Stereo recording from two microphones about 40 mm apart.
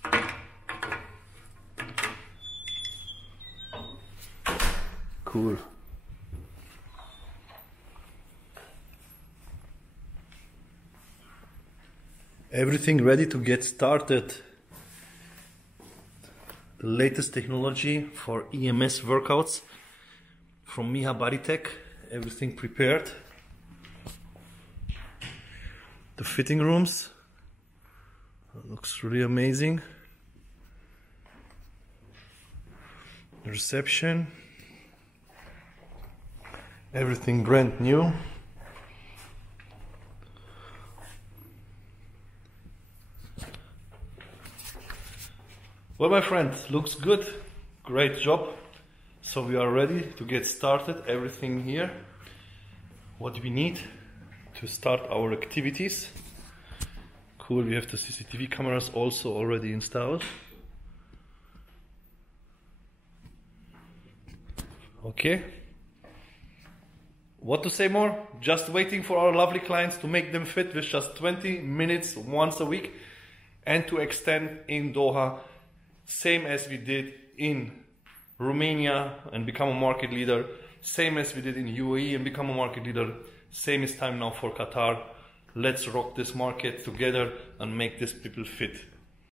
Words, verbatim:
Cool. Everything ready to get started. The latest technology for E M S workouts from Miha Bodytech. Everything prepared. The fitting rooms. It looks really amazing. The reception. Everything brand new. Well, my friend, looks good. Great job. So we are ready to get started. Everything here. What we need to start our activities. Cool, we have the C C T V cameras also already installed. Okay. What to say more? Just waiting for our lovely clients to make them fit with just twenty minutes once a week and to extend in Doha, same as we did in Romania and become a market leader, same as we did in U A E and become a market leader, same is time now for Qatar. Let's rock this market together and make these people fit.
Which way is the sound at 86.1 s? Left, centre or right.
Left.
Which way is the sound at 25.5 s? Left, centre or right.
Left.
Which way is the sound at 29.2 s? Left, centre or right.
Left.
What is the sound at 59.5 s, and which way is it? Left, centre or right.
Speech, left.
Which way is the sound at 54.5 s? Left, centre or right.
Left.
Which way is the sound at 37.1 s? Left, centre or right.
Centre.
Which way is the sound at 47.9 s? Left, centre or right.
Left.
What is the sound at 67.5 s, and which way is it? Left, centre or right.
A man's voice, left.